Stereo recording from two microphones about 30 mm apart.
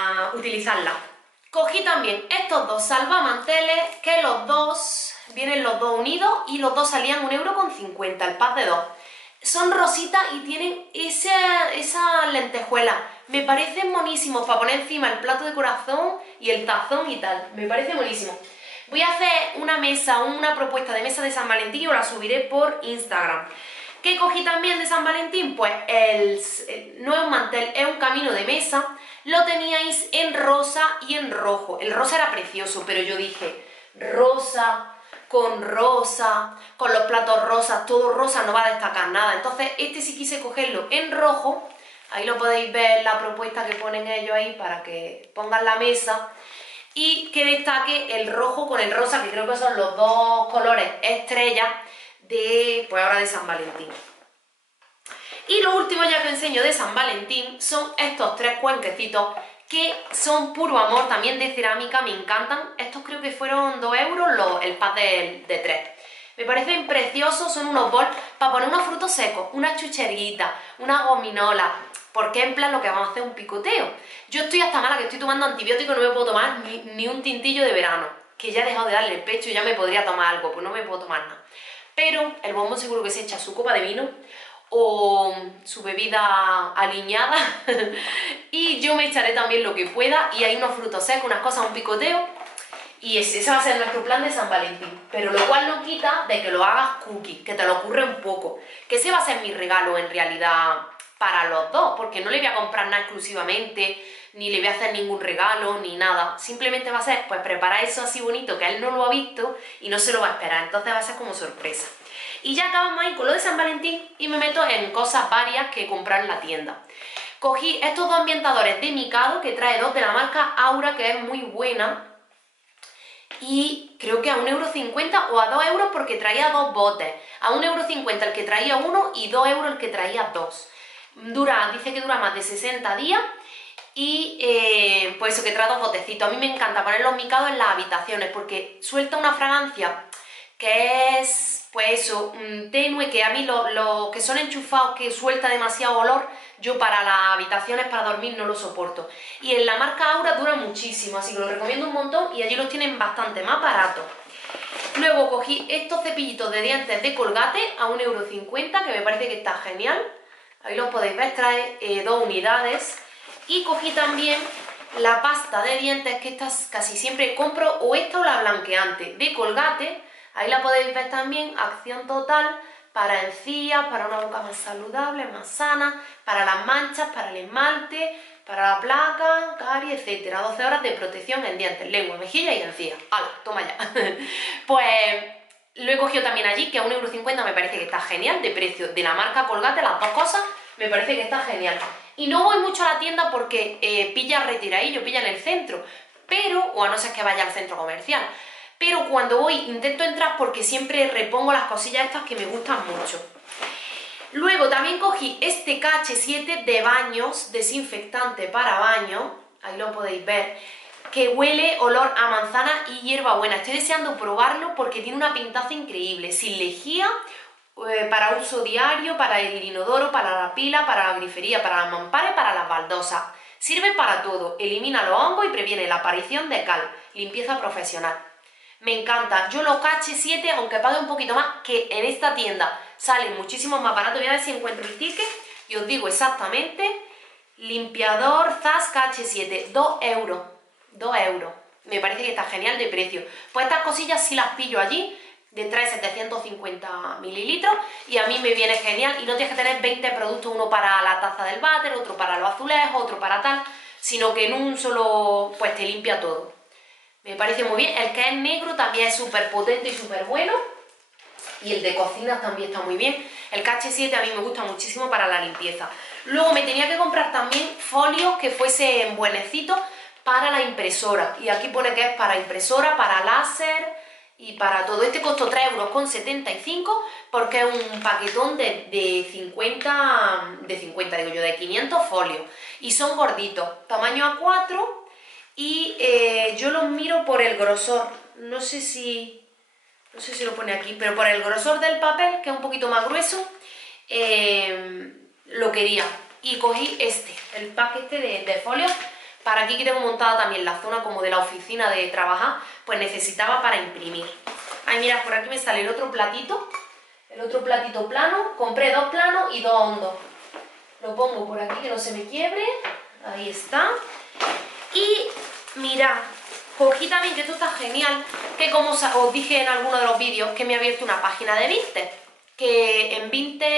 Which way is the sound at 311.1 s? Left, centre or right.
Left.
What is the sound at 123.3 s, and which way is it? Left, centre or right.
A woman's voice, centre.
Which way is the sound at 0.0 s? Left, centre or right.
Left.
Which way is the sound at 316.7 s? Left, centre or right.
Centre.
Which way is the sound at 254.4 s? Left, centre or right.
Centre.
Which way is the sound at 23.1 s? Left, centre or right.
Centre.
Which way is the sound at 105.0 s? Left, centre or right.
Left.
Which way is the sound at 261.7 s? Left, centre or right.
Left.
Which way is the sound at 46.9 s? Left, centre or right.
Centre.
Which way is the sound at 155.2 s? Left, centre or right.
Centre.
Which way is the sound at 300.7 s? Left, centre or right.
Centre.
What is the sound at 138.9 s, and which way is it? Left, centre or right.
A woman's voice, left.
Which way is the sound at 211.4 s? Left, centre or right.
Centre.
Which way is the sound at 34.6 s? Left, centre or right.
Centre.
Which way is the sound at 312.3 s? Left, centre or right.
Left.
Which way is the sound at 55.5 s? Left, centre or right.
Centre.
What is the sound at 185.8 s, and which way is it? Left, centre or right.
A woman's voice, centre.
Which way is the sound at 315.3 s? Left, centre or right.
Left.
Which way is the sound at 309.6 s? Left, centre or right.
Left.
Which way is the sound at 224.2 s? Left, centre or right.
Left.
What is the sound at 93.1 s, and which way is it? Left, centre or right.
A woman's voice, centre.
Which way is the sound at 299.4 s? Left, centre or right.
Centre.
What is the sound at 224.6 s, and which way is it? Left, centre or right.
A woman's voice, centre.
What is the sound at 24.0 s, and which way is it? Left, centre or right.
A woman's voice, centre.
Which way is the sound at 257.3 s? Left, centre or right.
Left.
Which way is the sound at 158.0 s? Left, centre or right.
Left.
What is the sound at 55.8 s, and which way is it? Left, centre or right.
A woman's voice, centre.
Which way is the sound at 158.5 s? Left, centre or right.
Left.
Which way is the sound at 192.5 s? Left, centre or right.
Left.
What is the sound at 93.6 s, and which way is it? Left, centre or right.
A woman's voice, left.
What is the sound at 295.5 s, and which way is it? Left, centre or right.
A man's voice, centre.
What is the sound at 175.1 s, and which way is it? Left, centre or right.
A woman's voice, centre.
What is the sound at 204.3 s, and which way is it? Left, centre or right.
A woman's voice, centre.